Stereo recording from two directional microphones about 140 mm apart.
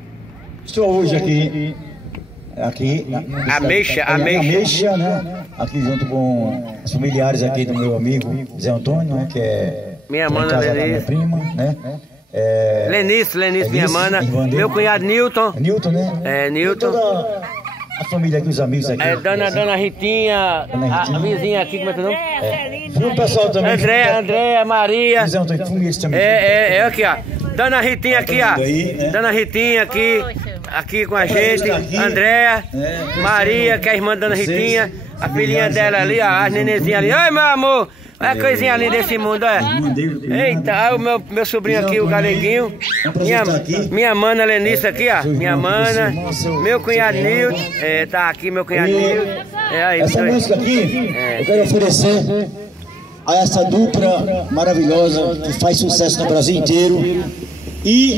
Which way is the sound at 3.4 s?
5° left (ahead or behind).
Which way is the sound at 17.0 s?
20° right (ahead or behind).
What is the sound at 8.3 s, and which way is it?
Speech, 30° right (ahead or behind).